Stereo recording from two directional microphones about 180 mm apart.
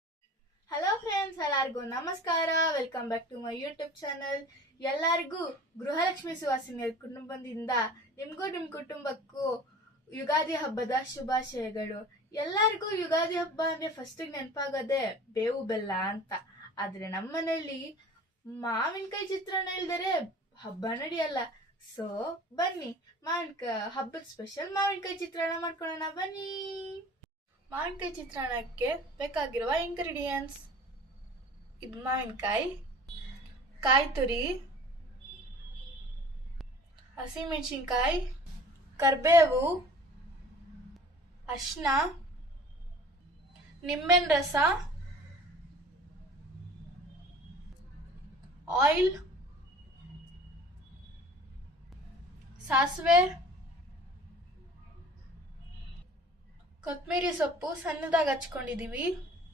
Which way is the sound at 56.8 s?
5° right (ahead or behind).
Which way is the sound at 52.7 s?
5° right (ahead or behind).